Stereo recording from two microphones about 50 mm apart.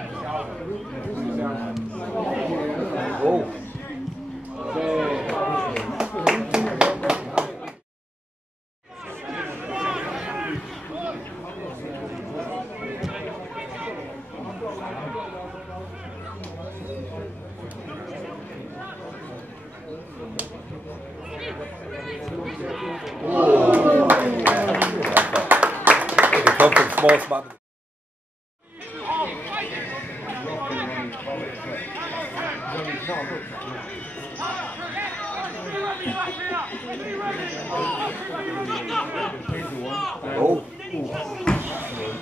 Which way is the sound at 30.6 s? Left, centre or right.
Right.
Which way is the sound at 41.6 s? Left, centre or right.
Right.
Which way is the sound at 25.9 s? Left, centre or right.
Right.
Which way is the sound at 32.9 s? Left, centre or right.
Left.